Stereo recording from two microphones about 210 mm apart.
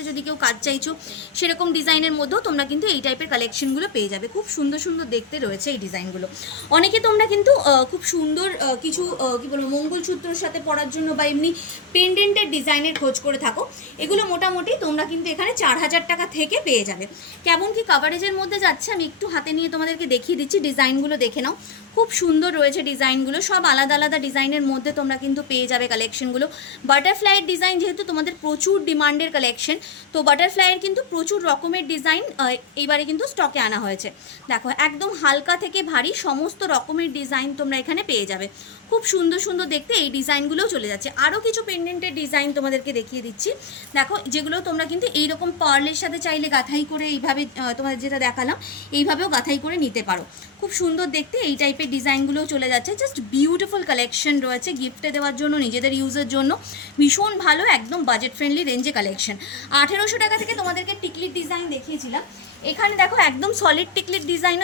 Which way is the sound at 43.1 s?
55° left (ahead or behind).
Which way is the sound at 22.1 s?
55° left (ahead or behind).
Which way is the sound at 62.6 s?
55° left (ahead or behind).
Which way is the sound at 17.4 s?
55° left (ahead or behind).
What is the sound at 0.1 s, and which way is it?
A woman's voice, 55° left (ahead or behind).